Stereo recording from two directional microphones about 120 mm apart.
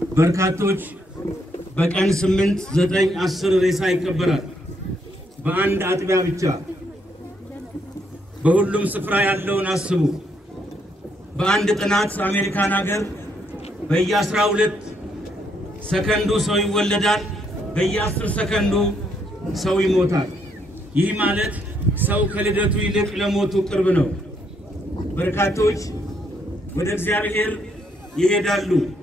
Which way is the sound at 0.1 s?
25° right (ahead or behind).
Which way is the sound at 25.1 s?
20° left (ahead or behind).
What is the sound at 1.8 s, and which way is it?
A man's voice, 10° left (ahead or behind).